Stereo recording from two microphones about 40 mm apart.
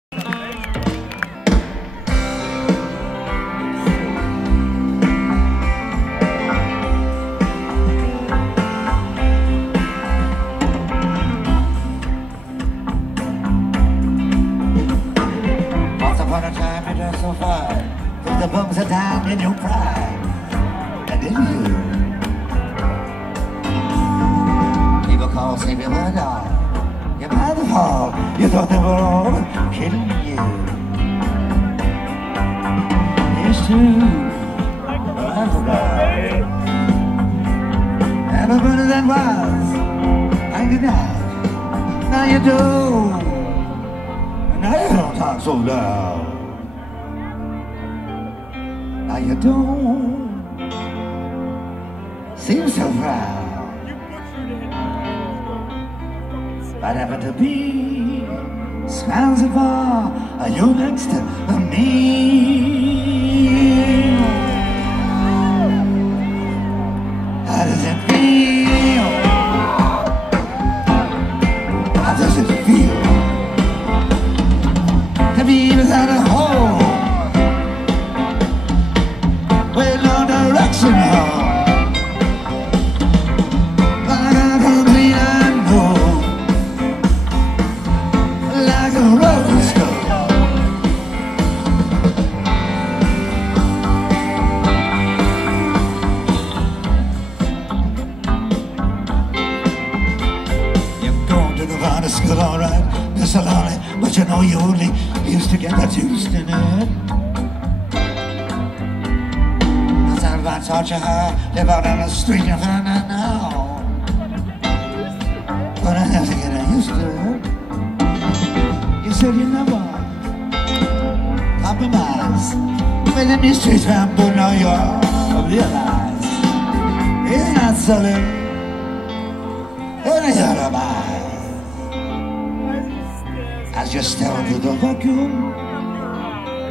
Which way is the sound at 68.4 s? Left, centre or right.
Centre.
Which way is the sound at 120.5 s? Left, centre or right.
Centre.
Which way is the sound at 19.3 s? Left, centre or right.
Right.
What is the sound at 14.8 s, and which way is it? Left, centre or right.
Music, centre.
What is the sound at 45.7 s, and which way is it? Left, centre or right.
Music, right.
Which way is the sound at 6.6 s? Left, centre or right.
Centre.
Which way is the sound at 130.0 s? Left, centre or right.
Centre.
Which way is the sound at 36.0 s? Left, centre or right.
Centre.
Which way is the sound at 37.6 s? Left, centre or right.
Right.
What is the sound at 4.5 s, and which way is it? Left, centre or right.
Music, centre.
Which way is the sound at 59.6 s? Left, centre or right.
Centre.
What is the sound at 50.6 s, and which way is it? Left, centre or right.
Music, right.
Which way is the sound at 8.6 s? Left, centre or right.
Centre.